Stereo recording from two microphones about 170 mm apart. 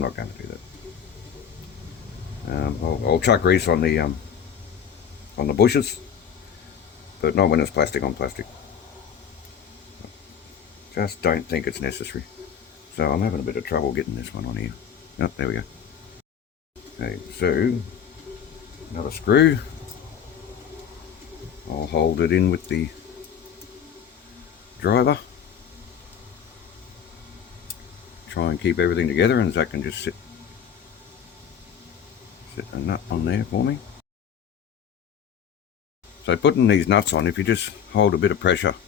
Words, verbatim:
I'm not going to do that. Um, I'll, I'll chuck grease on the um, on the bushes, but not when it's plastic on plastic. Just don't think it's necessary. So I'm having a bit of trouble getting this one on here. Oh, there we go. Okay, so another screw. I'll hold it in with the driver. Try and keep everything together, and Zach can just sit, sit a nut on there for me. So putting these nuts on, if you just hold a bit of pressure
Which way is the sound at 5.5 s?
75° left (ahead or behind).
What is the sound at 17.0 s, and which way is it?
Speech, 75° left (ahead or behind).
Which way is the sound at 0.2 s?
85° left.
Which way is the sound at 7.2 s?
70° left (ahead or behind).